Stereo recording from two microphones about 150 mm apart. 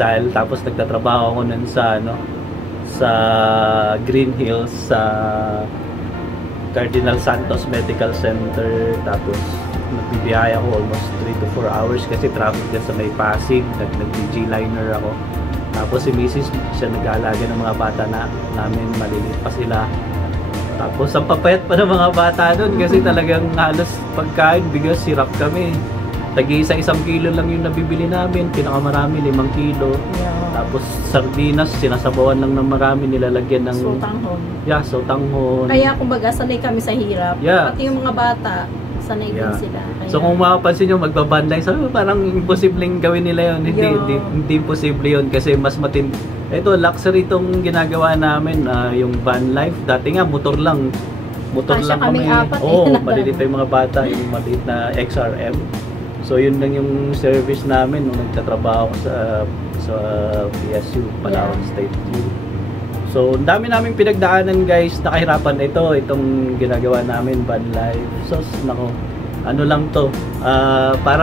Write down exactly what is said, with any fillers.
Tapos nagtatrabaho ako nun sa ano sa Green Hills sa Cardinal Santos Medical Center. Tapos nagbibiyaya ako almost three to four hours kasi traffic din sa may Pasig. Nag-G liner ako. Tapos si Missus siya nag-aalaga ng mga bata na namin, maliliit pa sila. Tapos ang papayat pa ng mga bata doon kasi talagang halos pagkain, bigas, sirap kami. Tagi-isa isang kilo lang yung nabibili namin, pinakamarami limang kilo. Yeah. Tapos sardinas, sinasabawan lang ng marami, nilalagyan ng sotanghon. Yeah, sotanghon. Kaya kumbaga sanay kami sa hirap. Yeah. Pati yung mga bata, sanay yeah. din sila. Kaya... So kung mapapansin nyo, magbabanlay, sabi parang imposibleng gawin nila yun. Hindi, hindi, hindi imposible yun kasi mas matindi. Ito, luxury itong ginagawa namin, uh, yung van life. Dati nga, motor lang. Motor Pasya lang kami. Oo, oh, maliliit pa yung mga bata, yung maliit na X R M. So yun lang yung service namin nung nagtatrabaho sa sa P S U, Palawan yeah. State U. So ang dami naming pinagdaanan guys, nakahirapan ito, itong ginagawa namin van life. So nako, ano lang to, uh, para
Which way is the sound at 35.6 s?
25° left (ahead or behind).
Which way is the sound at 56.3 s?
5° right (ahead or behind).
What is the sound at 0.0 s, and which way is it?
Speech, 10° right (ahead or behind).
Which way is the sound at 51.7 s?
25° left (ahead or behind).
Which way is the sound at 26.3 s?
5° right (ahead or behind).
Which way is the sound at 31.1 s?
10° right (ahead or behind).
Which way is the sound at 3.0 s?
10° right (ahead or behind).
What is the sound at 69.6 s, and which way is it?
Speech, centre (ahead or behind).